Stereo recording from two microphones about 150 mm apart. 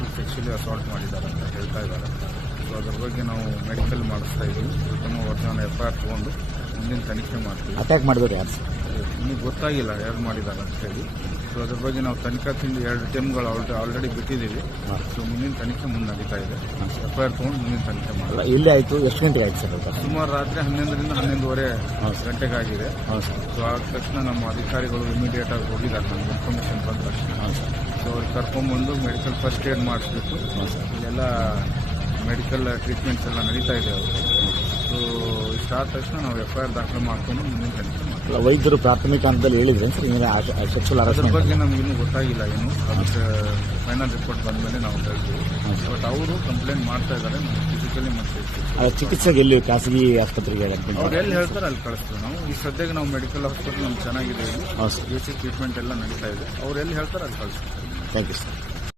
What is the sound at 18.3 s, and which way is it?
Speech, 35° right (ahead or behind).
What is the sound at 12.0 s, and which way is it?
Speech, centre (ahead or behind).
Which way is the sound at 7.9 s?
40° right (ahead or behind).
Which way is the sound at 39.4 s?
40° right (ahead or behind).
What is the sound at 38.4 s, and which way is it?
Speech, 40° right (ahead or behind).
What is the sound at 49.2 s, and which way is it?
Speech, 50° right (ahead or behind).